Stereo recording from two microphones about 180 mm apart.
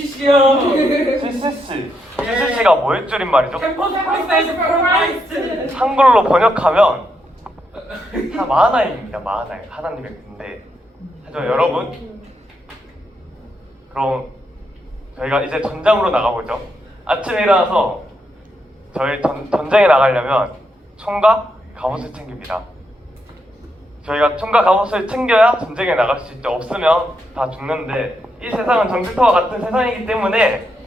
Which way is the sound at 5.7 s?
5° right (ahead or behind).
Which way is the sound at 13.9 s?
5° right (ahead or behind).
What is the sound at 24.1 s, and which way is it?
A man's voice, 5° right (ahead or behind).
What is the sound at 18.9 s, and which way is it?
A man's voice, 5° right (ahead or behind).